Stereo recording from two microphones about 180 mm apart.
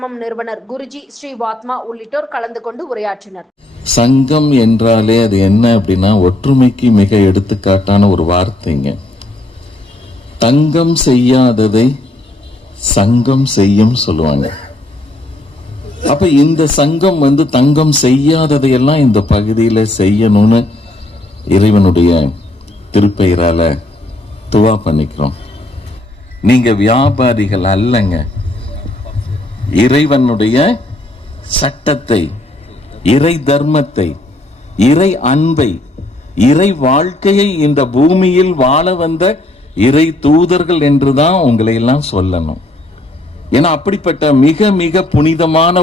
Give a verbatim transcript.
நிறுவனர் குருஜி ஸ்ரீவாத்மா உள்ளிட்டோர் கலந்து கொண்டு உரையாற்றினர். சங்கம் என்றாலே அது என்ன அப்படின்னா ஒற்றுமைக்கு மிக எடுத்துக்காட்டான ஒரு வார்த்தைங்க. தங்கம் செய்யாததை சங்கம் செய்யும் சொல்லுவாங்க. அப்ப இந்த சங்கம் வந்து தங்கம் செய்யாததையெல்லாம் இந்த பகுதியில செய்யணும்னு இறைவனுடைய திருப்பெயரால துவா பண்ணிக்கிறோம். நீங்க வியாபாரிகள் அல்லங்க, இறைவனுடைய சட்டத்தை, இறை தர்மத்தை, இறை அன்பை, இறை வாழ்க்கையை இந்த பூமியில் வாழ வந்த இறை தூதர்கள் என்றுதான் உங்களை எல்லாம் சொல்லணும். ஏன்னா அப்படிப்பட்ட மிக மிக புனிதமான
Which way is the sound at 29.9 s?
30° left (ahead or behind).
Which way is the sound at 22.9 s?
35° left (ahead or behind).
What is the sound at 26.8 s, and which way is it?
A man's voice, 30° left (ahead or behind).